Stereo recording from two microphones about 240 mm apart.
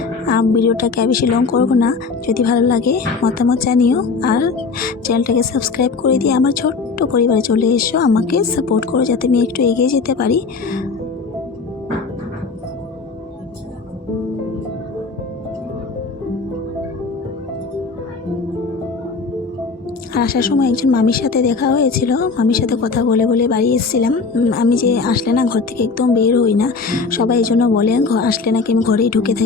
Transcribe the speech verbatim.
ভিডিওটাকে আর বেশি লং করব না। যদি ভালো লাগে মতামত জানিও, আর চ্যানেলটাকে সাবস্ক্রাইব করে দিয়ে আমার ছোট্ট পরিবারে চলে এসো, আমাকে সাপোর্ট করো যাতে আমি একটু এগিয়ে যেতে পারি। আর আসার সময় একজন মামির সাথে দেখা হয়েছিল, মামির সাথে কথা বলে বলে বাড়ি এসেছিলাম। আমি যে আসলে না ঘর থেকে একদম বের হই না, সবাই এই জন্য বলে আসলে নাকি আমি ঘরেই ঢুকে থাকি।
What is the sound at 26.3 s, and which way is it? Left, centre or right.
A woman's voice, left.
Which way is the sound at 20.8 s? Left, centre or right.
Left.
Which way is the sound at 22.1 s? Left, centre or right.
Left.